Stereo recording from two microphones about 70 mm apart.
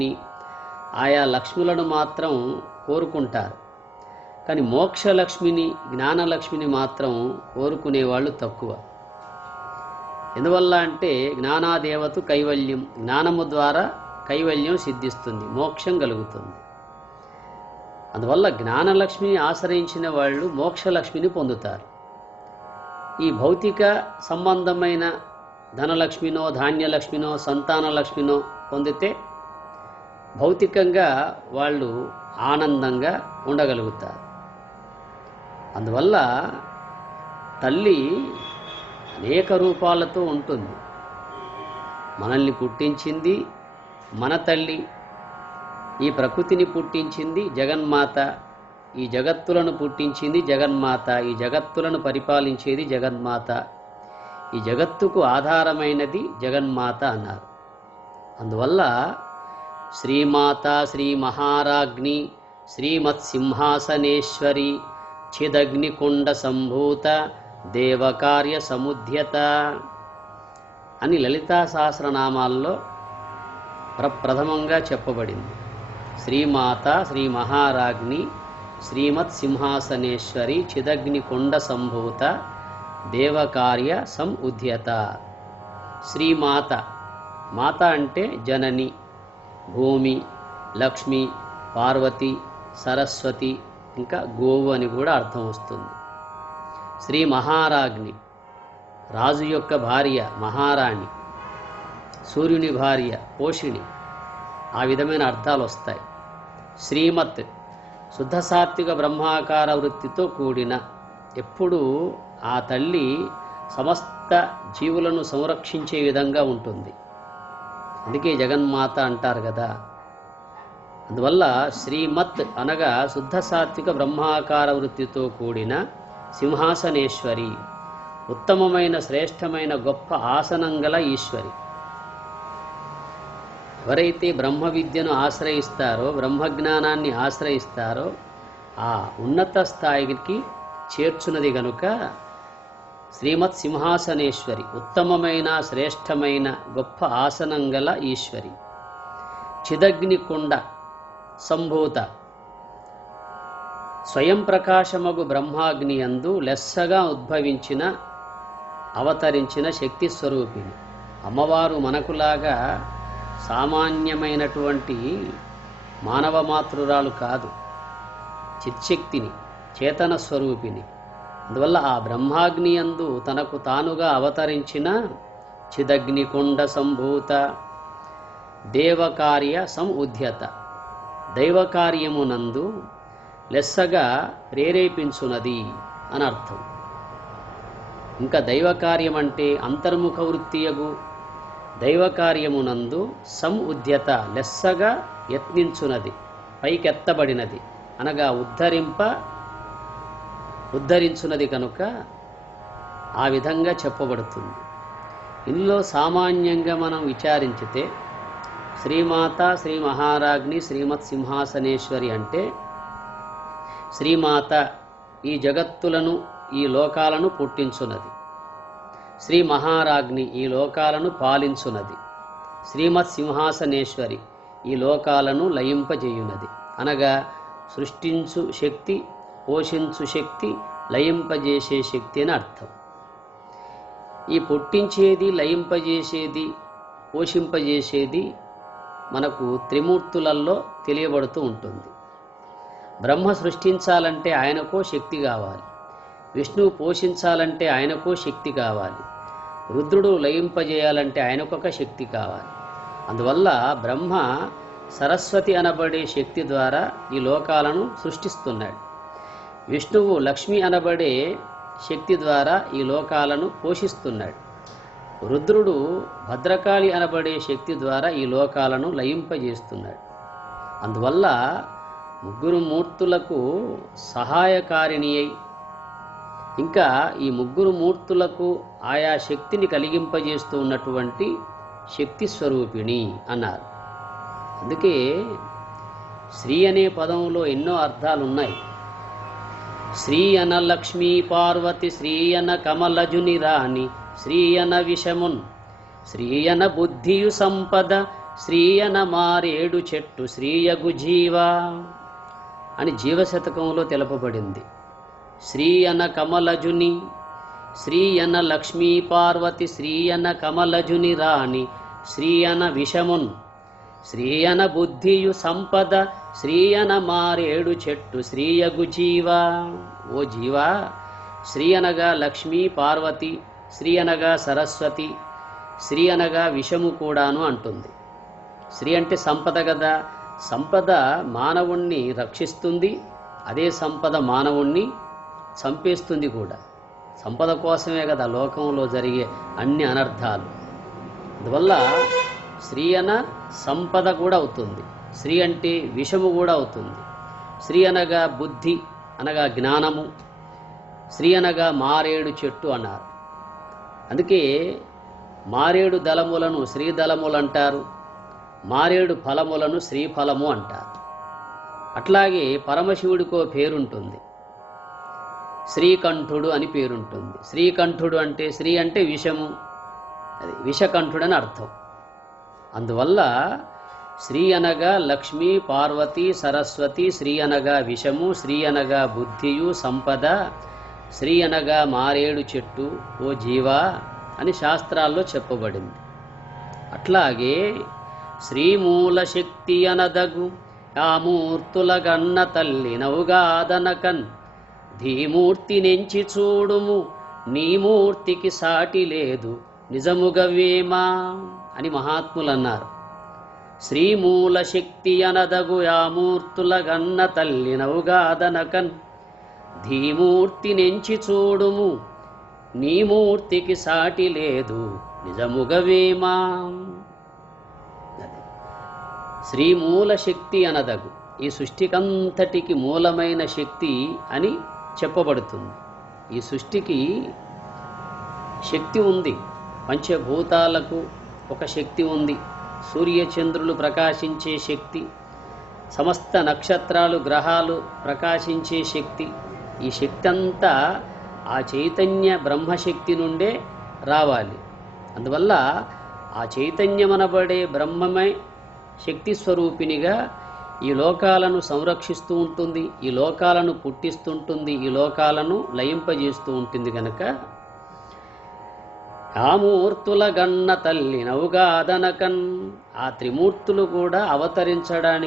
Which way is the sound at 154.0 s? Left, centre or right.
Centre.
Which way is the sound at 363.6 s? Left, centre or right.
Centre.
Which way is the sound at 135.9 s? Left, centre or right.
Centre.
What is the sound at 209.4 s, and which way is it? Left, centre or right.
Speech, centre.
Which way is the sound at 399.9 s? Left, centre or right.
Centre.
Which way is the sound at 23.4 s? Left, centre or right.
Centre.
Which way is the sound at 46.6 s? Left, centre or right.
Centre.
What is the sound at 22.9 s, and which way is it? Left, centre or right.
Music, right.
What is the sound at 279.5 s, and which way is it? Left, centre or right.
Mantra, centre.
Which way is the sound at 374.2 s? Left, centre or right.
Centre.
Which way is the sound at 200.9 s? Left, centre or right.
Centre.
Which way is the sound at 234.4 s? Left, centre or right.
Right.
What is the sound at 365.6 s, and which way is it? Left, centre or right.
Speech, centre.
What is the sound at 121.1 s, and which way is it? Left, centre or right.
A man's voice, centre.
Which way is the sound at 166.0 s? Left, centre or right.
Centre.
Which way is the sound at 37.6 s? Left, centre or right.
Centre.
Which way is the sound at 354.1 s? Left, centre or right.
Centre.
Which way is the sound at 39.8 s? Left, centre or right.
Centre.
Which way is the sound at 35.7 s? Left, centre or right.
Centre.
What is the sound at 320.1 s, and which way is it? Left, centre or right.
Speech, centre.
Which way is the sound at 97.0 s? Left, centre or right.
Centre.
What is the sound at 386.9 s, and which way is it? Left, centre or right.
Speech, centre.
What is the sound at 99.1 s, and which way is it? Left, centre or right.
A man's voice, centre.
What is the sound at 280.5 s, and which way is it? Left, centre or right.
A man's voice, centre.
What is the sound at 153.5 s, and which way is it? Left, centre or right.
Music, right.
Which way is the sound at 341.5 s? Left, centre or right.
Centre.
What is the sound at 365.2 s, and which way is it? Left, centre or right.
Music, right.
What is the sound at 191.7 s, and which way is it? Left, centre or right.
A man's voice, centre.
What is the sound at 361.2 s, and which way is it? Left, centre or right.
Music, right.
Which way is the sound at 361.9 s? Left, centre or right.
Centre.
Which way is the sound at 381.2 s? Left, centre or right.
Centre.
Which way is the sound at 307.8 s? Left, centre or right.
Centre.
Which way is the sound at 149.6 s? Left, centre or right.
Centre.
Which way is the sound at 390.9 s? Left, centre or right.
Centre.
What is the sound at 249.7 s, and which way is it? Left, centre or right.
Speech, centre.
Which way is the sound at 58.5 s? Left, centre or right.
Centre.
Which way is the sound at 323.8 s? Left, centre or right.
Centre.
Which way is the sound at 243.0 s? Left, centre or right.
Centre.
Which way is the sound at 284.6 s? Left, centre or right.
Centre.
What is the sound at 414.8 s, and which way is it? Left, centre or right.
Speech, right.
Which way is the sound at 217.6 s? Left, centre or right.
Centre.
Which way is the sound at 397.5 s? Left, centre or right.
Centre.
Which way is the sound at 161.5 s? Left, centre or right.
Centre.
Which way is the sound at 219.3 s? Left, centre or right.
Centre.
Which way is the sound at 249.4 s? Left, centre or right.
Right.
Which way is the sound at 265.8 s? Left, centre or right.
Right.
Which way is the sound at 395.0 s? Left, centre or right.
Centre.